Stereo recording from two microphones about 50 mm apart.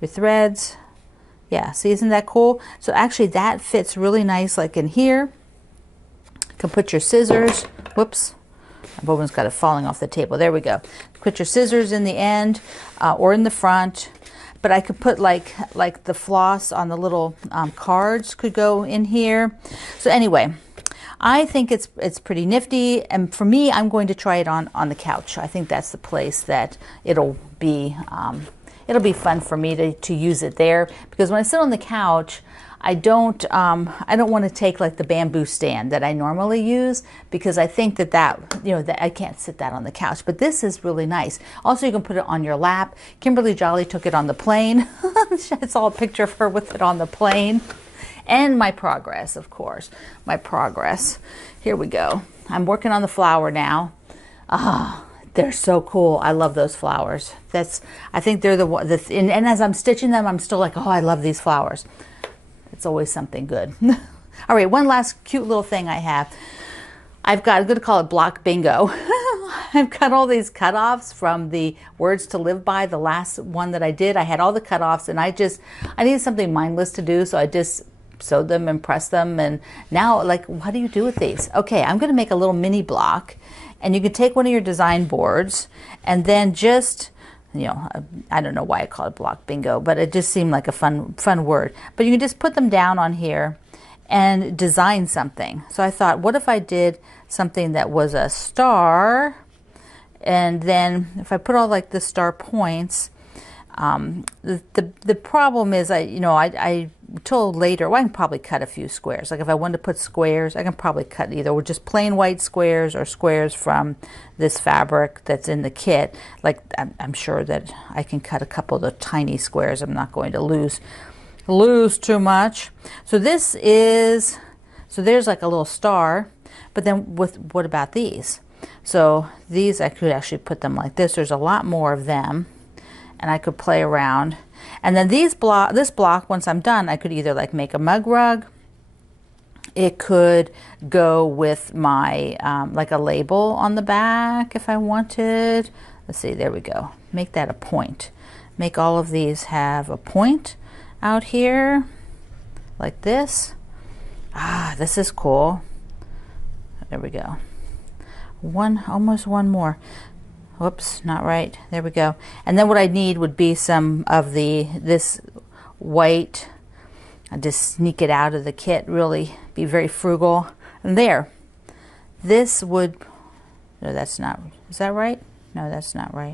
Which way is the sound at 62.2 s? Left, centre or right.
Left.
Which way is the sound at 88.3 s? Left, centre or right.
Centre.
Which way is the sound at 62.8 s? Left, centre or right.
Centre.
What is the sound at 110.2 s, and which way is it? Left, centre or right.
A woman's voice, left.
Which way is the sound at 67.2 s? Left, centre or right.
Centre.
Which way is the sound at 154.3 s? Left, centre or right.
Centre.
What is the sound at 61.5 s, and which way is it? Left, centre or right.
A woman's voice, centre.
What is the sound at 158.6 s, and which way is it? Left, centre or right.
Speech, centre.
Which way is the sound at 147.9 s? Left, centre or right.
Centre.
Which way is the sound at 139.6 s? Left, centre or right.
Centre.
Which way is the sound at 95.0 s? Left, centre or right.
Centre.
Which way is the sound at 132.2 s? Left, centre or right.
Centre.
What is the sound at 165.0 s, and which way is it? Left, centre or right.
A woman's voice, centre.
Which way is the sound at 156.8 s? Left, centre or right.
Centre.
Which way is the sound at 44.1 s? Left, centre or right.
Centre.